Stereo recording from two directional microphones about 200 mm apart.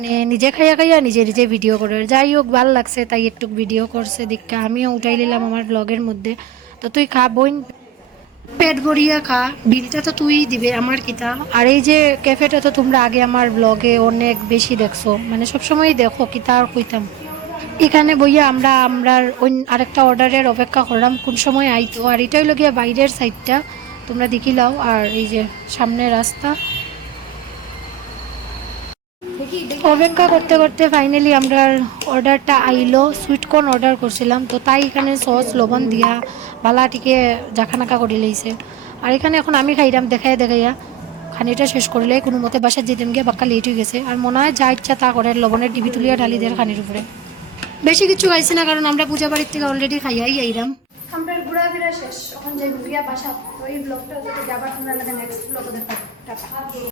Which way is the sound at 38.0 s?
35° right (ahead or behind).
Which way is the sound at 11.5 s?
40° right (ahead or behind).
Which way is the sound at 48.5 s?
5° right (ahead or behind).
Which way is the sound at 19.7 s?
45° right (ahead or behind).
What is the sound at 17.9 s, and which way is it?
Speech, 45° right (ahead or behind).